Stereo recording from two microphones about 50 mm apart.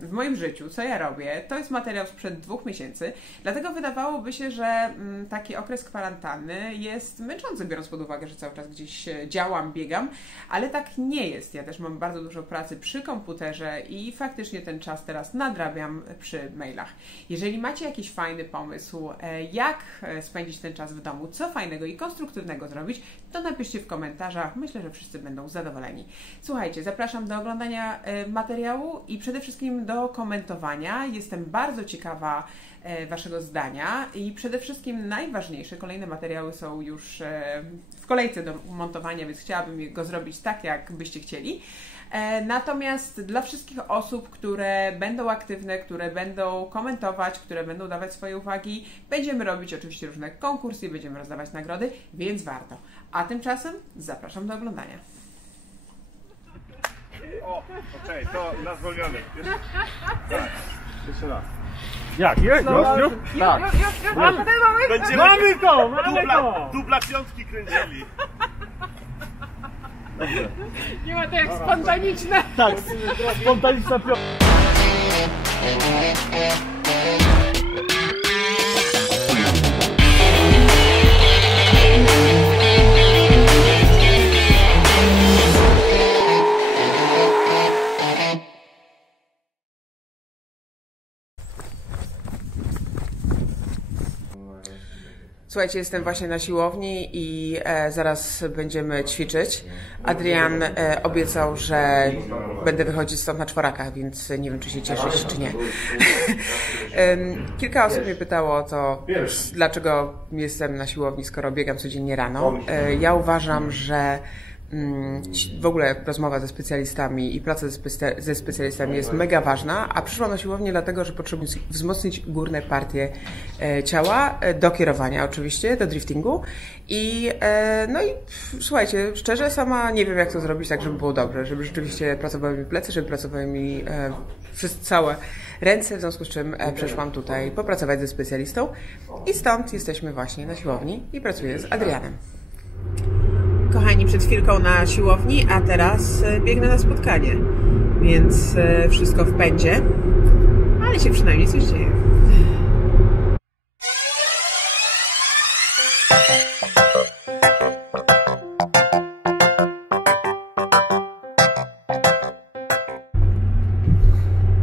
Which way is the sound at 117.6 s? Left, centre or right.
Centre.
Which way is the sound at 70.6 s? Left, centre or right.
Left.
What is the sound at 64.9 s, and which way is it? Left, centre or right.
Speech, centre.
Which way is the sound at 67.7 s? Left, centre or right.
Right.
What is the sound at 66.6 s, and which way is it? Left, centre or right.
Speech, centre.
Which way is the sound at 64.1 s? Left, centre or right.
Right.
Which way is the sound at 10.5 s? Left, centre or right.
Right.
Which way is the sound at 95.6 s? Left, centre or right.
Centre.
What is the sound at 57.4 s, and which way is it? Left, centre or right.
Speech, right.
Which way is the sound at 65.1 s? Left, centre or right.
Right.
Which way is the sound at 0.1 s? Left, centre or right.
Right.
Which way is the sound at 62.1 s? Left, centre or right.
Right.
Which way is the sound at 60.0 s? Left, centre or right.
Right.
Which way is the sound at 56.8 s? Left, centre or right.
Right.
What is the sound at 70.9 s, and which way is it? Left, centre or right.
Speech, left.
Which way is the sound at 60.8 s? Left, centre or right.
Centre.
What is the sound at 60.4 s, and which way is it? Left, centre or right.
Speech, right.